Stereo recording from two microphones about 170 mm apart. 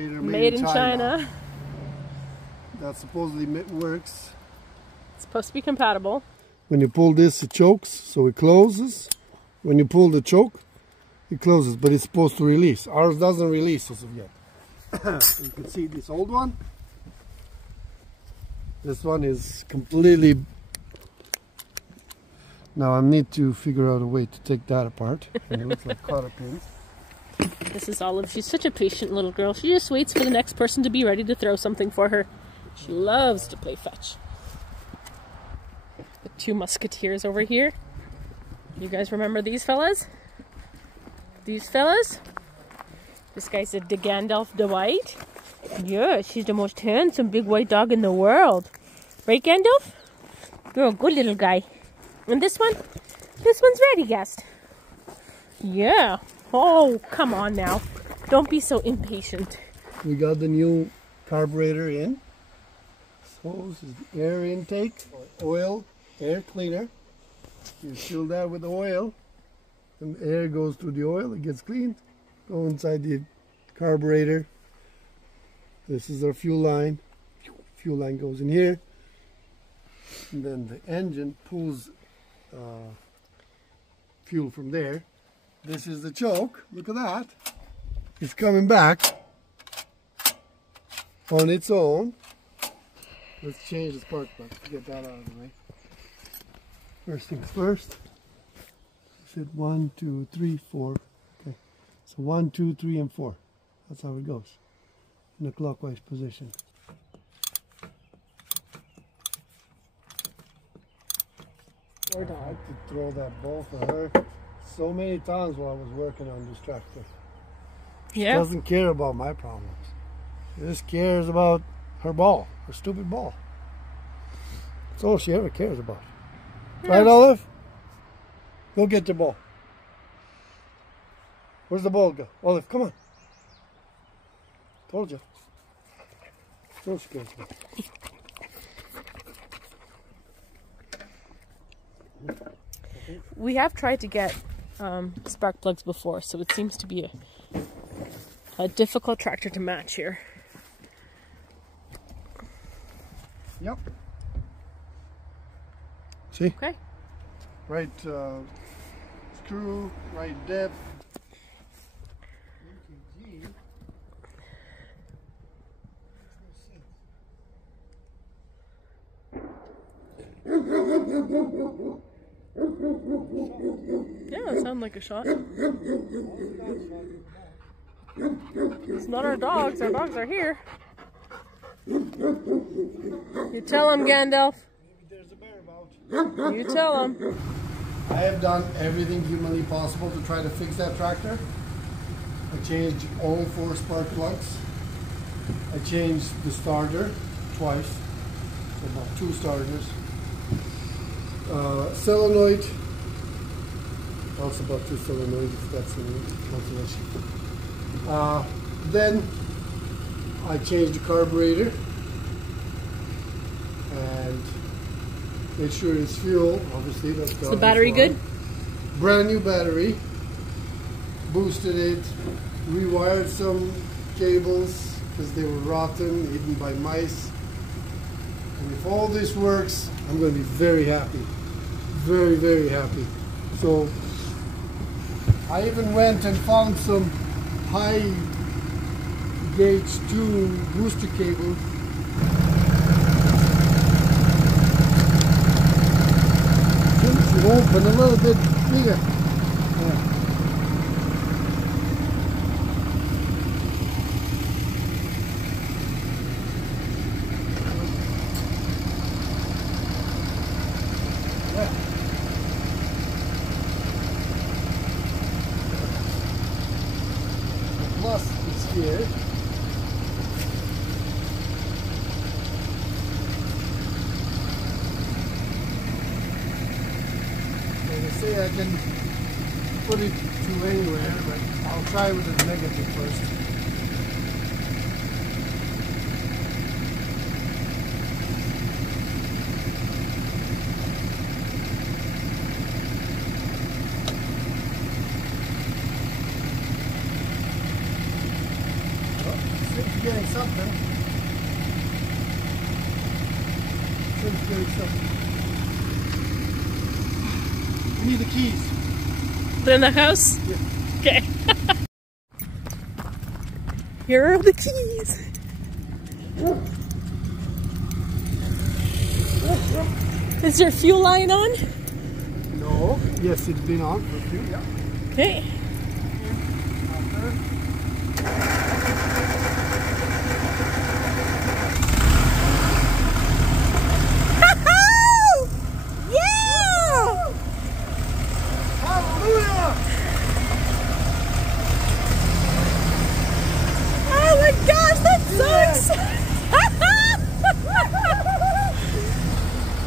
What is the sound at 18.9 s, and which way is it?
Speech, 30° right (ahead or behind).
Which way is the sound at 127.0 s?
30° left (ahead or behind).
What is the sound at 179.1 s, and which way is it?
Speech, 10° left (ahead or behind).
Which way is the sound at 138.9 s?
15° right (ahead or behind).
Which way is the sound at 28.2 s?
25° left (ahead or behind).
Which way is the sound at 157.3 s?
5° right (ahead or behind).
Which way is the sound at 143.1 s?
15° left (ahead or behind).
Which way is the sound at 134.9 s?
50° left (ahead or behind).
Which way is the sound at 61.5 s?
45° right (ahead or behind).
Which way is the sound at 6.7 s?
50° right (ahead or behind).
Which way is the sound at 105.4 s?
35° left (ahead or behind).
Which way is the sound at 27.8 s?
5° left (ahead or behind).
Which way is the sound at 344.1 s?
5° right (ahead or behind).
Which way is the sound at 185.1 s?
40° left (ahead or behind).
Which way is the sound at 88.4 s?
85° right.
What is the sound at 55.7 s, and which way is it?
Speech, 20° right (ahead or behind).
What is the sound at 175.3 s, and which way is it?
Speech, 65° right (ahead or behind).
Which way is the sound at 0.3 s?
15° right (ahead or behind).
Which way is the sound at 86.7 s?
15° right (ahead or behind).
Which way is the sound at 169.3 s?
65° left (ahead or behind).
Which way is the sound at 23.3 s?
30° right (ahead or behind).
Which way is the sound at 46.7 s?
10° right (ahead or behind).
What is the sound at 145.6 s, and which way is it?
Speech, 35° left (ahead or behind).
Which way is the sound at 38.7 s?
25° right (ahead or behind).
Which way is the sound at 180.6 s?
5° right (ahead or behind).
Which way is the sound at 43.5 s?
15° right (ahead or behind).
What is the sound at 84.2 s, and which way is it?
Speech, 30° right (ahead or behind).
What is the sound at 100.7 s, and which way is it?
Speech, 60° left (ahead or behind).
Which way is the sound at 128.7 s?
55° left (ahead or behind).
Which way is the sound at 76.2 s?
45° right (ahead or behind).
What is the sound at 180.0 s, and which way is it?
Speech, 15° left (ahead or behind).